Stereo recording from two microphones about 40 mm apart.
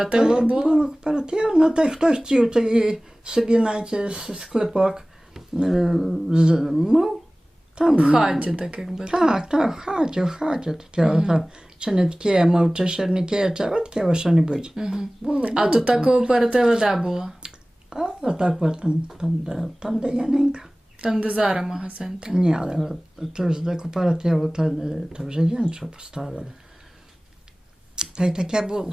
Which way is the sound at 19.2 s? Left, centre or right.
Centre.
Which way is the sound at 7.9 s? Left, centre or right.
Right.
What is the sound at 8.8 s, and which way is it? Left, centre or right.
Speech, centre.